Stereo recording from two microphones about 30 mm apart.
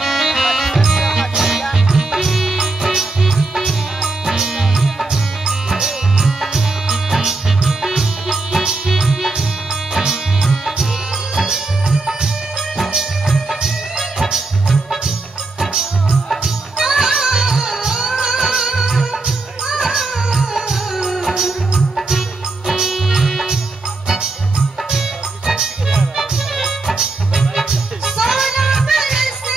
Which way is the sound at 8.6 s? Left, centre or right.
Centre.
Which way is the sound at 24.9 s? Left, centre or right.
Centre.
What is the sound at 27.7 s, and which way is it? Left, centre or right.
Music, centre.